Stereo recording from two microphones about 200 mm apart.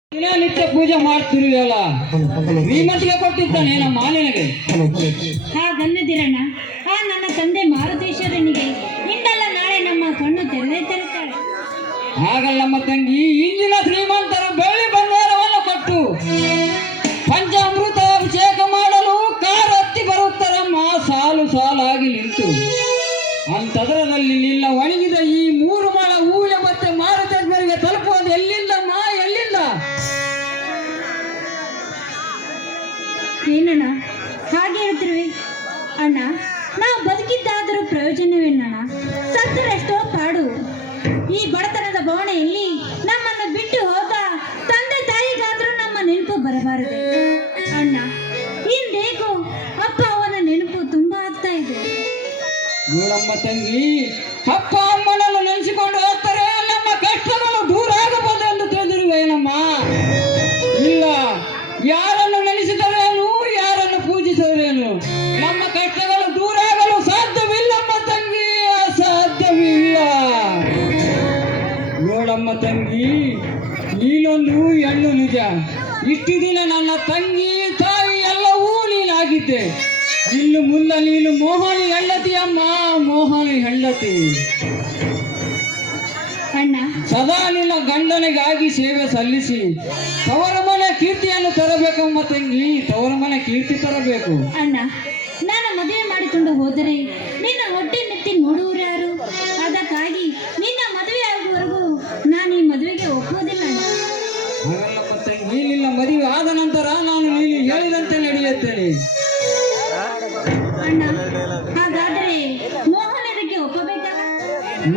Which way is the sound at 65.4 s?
60° left (ahead or behind).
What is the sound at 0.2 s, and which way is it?
A man's voice, 60° left (ahead or behind).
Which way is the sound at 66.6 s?
60° left (ahead or behind).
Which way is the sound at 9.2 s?
60° left (ahead or behind).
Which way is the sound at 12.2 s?
60° left (ahead or behind).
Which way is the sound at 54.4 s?
60° left (ahead or behind).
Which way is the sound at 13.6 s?
60° left (ahead or behind).